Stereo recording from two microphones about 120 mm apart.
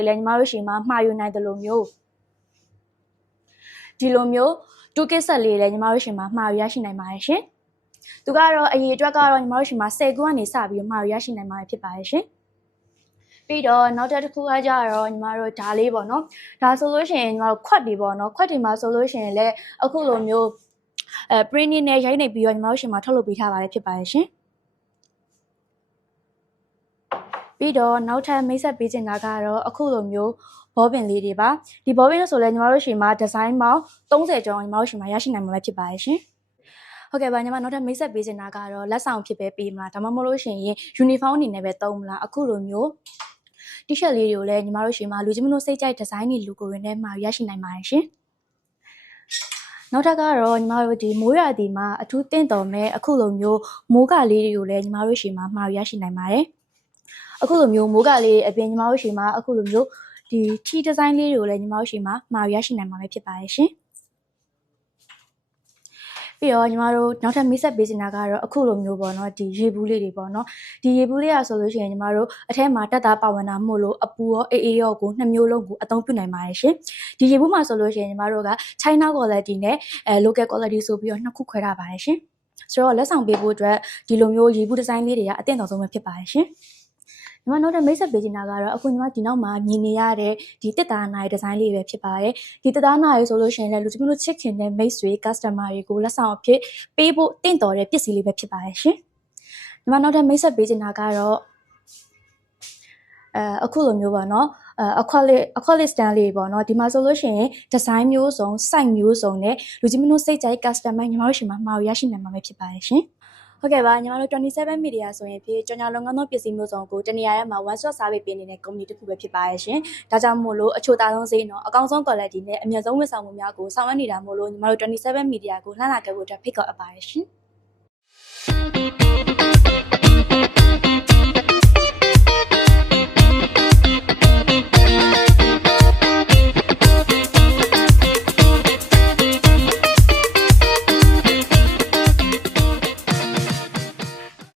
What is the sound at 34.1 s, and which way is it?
Speech, 30° right (ahead or behind).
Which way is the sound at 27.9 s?
15° right (ahead or behind).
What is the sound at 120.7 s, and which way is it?
Speech, 25° right (ahead or behind).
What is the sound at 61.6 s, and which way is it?
A woman's voice, 30° right (ahead or behind).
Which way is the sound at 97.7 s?
40° right (ahead or behind).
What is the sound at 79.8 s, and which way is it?
Speech, 30° right (ahead or behind).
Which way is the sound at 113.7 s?
30° right (ahead or behind).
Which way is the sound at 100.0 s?
30° right (ahead or behind).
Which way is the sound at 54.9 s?
35° right (ahead or behind).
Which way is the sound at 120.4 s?
40° right (ahead or behind).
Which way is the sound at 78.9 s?
10° right (ahead or behind).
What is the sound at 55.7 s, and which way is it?
Speech, 25° right (ahead or behind).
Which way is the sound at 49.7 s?
10° right (ahead or behind).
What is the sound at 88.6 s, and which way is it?
Speech, 30° right (ahead or behind).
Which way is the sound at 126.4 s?
55° right (ahead or behind).